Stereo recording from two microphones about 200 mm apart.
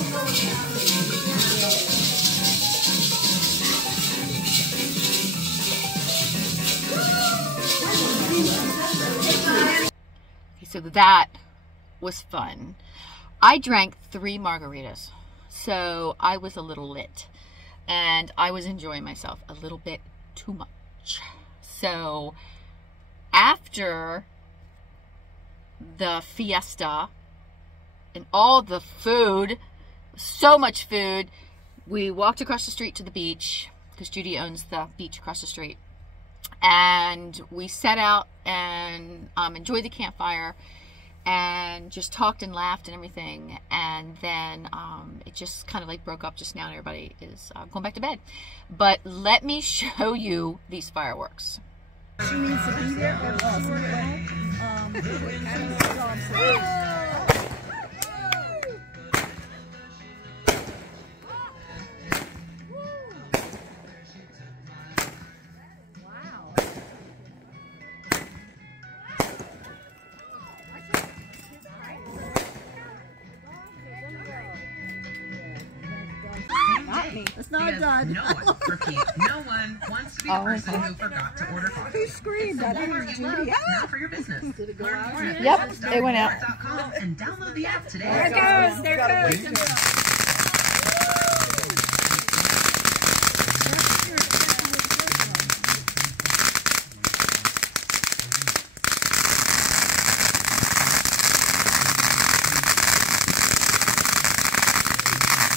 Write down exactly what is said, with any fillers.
So that was fun. I drank three margaritas, so I was a little lit, and I was enjoying myself a little bit too much. So after the fiesta and all the food, so much food, we walked across the street to the beach, because Judy owns the beach across the street. And we set out and um, enjoyed the campfire and just talked and laughed and everything. And then um, it just kind of like broke up just now and everybody is uh, going back to bed. But let me show you these fireworks. She needs to be there at all. Um, It's not done. No one, repeat, no one wants to be the oh, person who forgot to order coffee. Who screamed? I didn't Judy. Not for your business. Did it go out? Yep, it went out. And download the app today. There it goes. There it goes.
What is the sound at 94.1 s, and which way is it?
Firecracker, centre (ahead or behind).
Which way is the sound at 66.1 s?
55° right (ahead or behind).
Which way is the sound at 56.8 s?
50° right (ahead or behind).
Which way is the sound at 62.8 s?
50° right (ahead or behind).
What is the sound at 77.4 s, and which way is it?
Speech, 65° right (ahead or behind).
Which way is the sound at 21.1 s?
5° right (ahead or behind).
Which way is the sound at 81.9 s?
55° left (ahead or behind).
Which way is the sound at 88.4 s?
55° left (ahead or behind).